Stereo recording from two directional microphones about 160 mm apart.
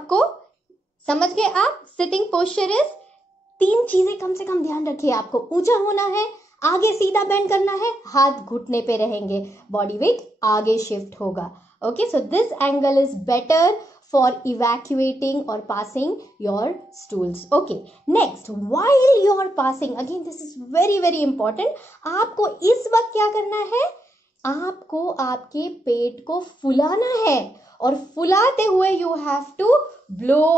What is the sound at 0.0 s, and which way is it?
A child's voice, 5° left (ahead or behind).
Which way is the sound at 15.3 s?
20° left (ahead or behind).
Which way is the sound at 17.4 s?
10° left (ahead or behind).